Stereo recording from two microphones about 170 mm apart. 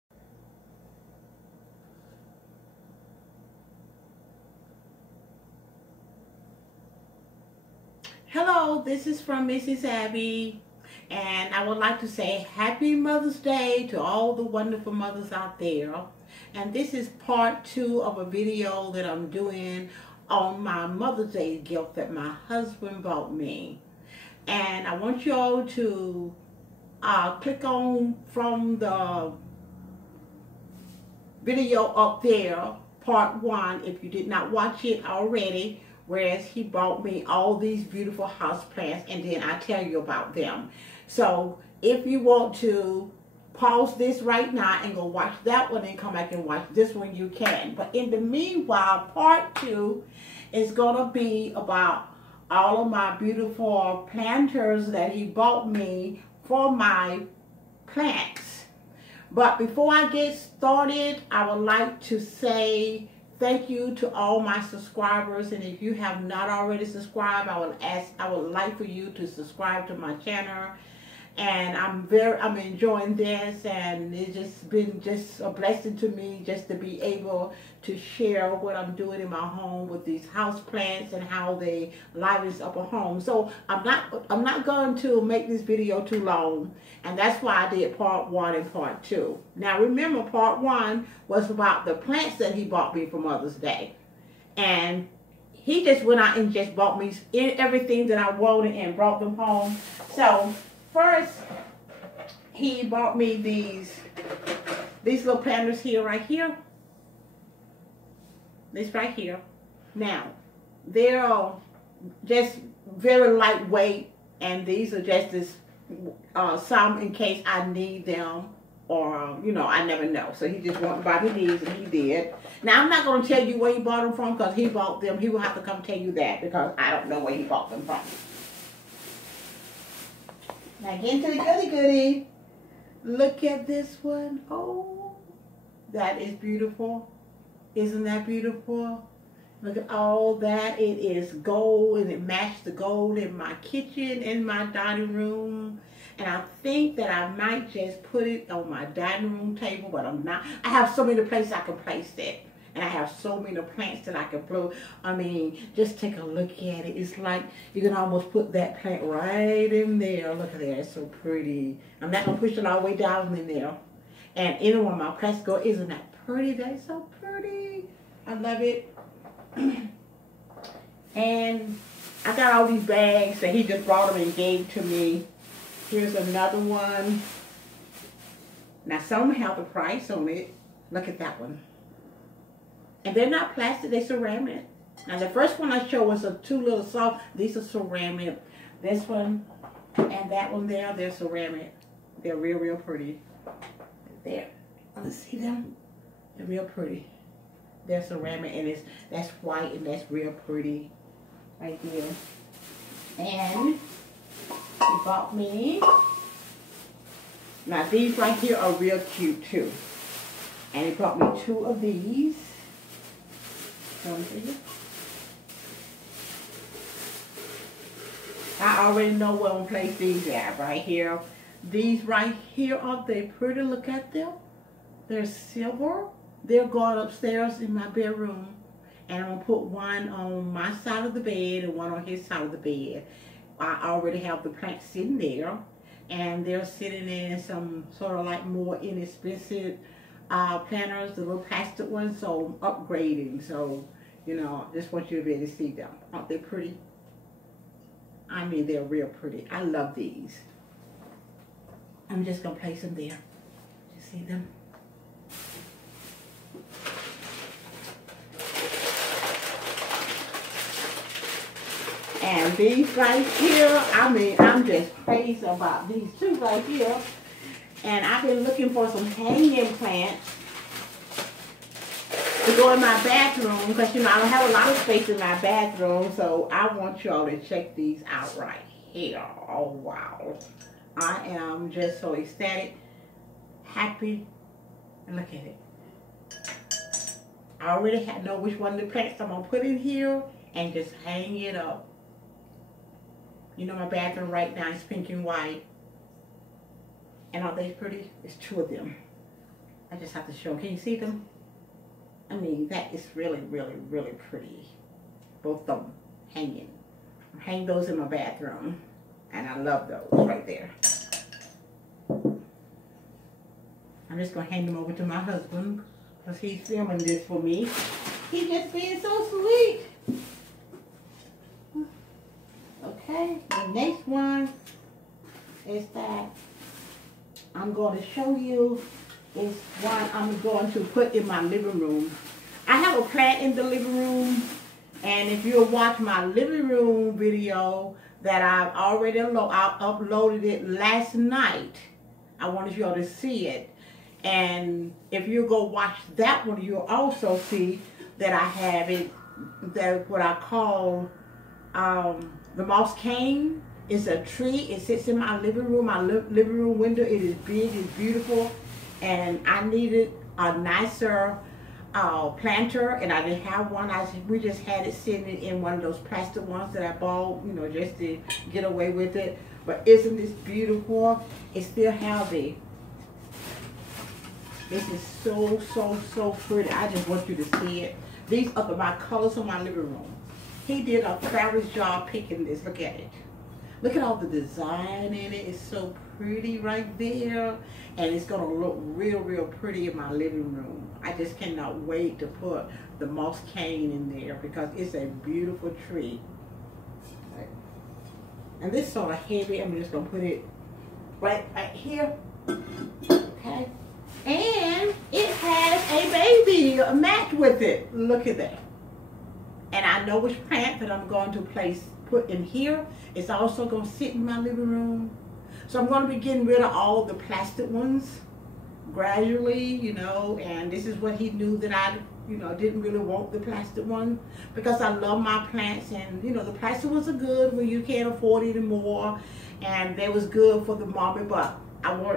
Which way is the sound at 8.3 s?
Centre (ahead or behind).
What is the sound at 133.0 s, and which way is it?
A woman's voice, 5° left (ahead or behind).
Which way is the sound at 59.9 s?
5° left (ahead or behind).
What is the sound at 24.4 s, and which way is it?
Speech, 5° left (ahead or behind).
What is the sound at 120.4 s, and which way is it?
A woman's voice, 5° left (ahead or behind).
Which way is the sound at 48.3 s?
15° left (ahead or behind).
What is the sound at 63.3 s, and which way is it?
Speech, 5° left (ahead or behind).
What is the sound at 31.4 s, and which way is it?
Speech, 5° left (ahead or behind).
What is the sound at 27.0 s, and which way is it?
Speech, centre (ahead or behind).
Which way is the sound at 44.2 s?
15° left (ahead or behind).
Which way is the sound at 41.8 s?
15° left (ahead or behind).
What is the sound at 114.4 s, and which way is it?
A woman's voice, 5° left (ahead or behind).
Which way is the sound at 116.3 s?
5° left (ahead or behind).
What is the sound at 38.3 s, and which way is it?
Speech, centre (ahead or behind).